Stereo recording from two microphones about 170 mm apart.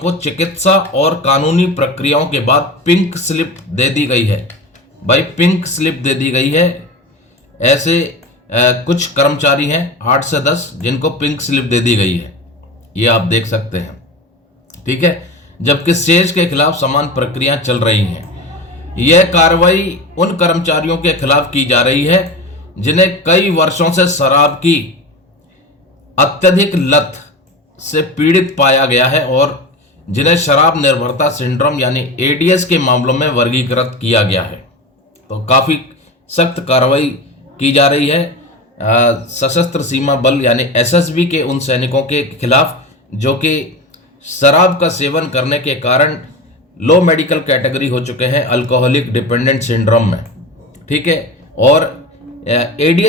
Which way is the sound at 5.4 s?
45° left (ahead or behind).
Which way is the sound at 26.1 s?
45° left (ahead or behind).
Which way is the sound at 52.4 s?
40° left (ahead or behind).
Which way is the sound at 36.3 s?
35° left (ahead or behind).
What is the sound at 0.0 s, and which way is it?
Speech, 40° left (ahead or behind).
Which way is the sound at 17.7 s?
40° left (ahead or behind).